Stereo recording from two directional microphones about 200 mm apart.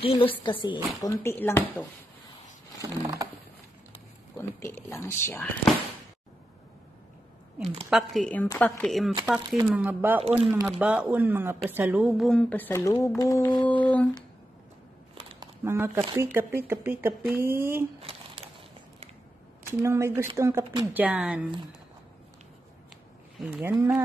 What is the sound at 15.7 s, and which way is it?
Speech, 10° right (ahead or behind).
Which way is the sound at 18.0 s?
30° right (ahead or behind).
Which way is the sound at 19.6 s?
15° right (ahead or behind).